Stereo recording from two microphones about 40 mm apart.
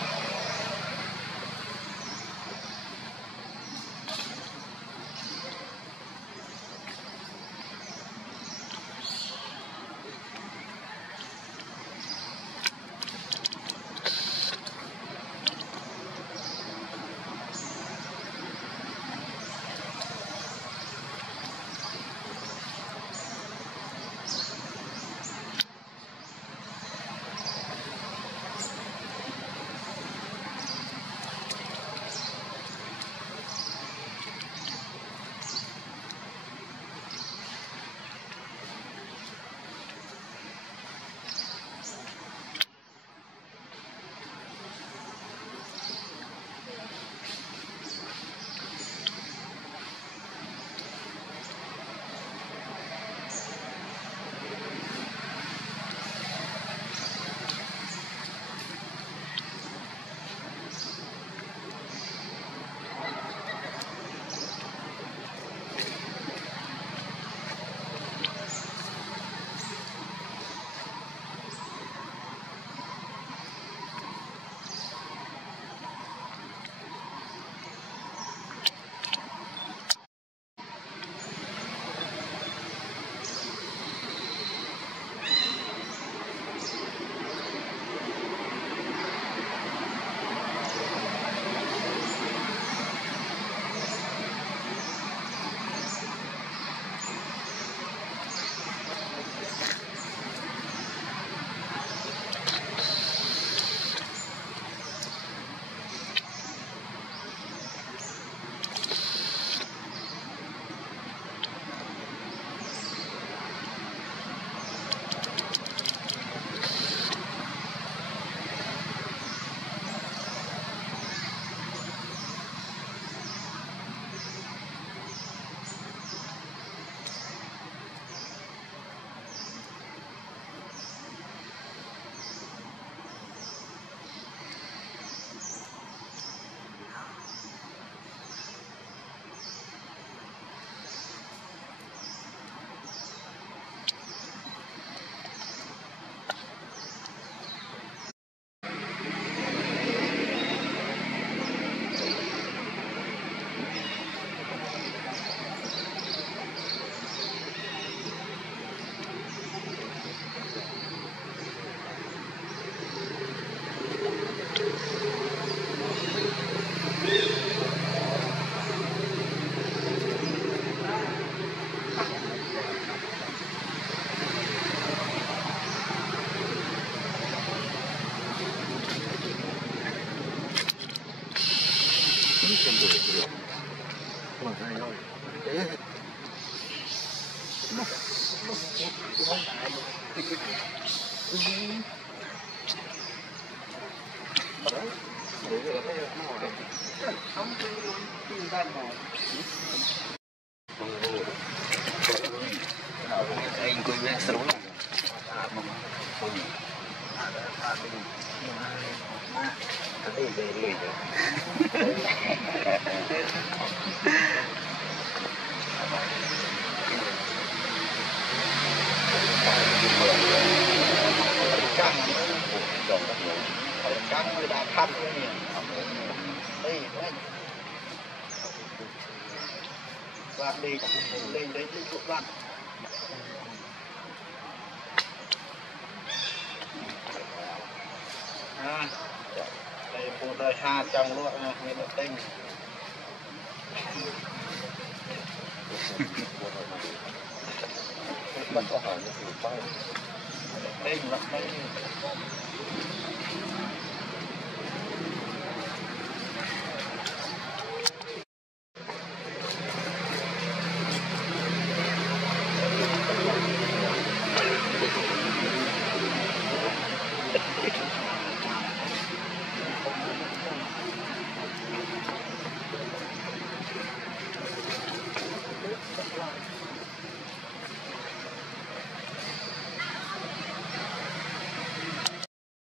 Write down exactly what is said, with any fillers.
Anh quay về xấu lắm. À mong thôi. À à đi. Cái gì về đi rồi. Căng dòng các người. Căng người đã thăm cái gì. Đây đấy. Và đi lên đấy lên chỗ đoạn. À, đây phụ đời ha trong luôn nha, nguyên độ tinh. Mình có hỏi như thế bao tinh lắm đấy.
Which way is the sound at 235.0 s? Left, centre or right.
Centre.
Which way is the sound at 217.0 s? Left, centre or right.
Centre.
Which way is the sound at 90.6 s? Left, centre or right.
Centre.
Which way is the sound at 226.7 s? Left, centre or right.
Left.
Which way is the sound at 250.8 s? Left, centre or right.
Centre.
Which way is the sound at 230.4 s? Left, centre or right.
Left.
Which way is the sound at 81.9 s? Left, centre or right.
Left.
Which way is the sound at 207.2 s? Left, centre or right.
Centre.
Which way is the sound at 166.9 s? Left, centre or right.
Centre.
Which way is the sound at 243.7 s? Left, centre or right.
Centre.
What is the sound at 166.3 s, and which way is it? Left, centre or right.
Vehicle, centre.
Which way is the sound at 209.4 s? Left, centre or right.
Centre.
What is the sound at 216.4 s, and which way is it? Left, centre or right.
Vehicle, centre.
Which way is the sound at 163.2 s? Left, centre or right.
Centre.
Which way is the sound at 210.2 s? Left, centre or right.
Centre.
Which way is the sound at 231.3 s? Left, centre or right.
Centre.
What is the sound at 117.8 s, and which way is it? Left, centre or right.
Vehicle, centre.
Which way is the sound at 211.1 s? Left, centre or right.
Centre.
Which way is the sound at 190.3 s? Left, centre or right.
Centre.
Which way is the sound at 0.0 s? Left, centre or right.
Centre.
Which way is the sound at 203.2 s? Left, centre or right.
Centre.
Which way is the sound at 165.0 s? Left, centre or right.
Centre.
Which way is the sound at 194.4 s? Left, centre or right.
Right.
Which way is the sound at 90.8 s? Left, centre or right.
Centre.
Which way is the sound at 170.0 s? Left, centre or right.
Centre.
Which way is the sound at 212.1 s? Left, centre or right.
Centre.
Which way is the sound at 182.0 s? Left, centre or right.
Right.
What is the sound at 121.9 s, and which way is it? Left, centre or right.
Vehicle, left.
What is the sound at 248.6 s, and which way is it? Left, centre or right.
Speech, centre.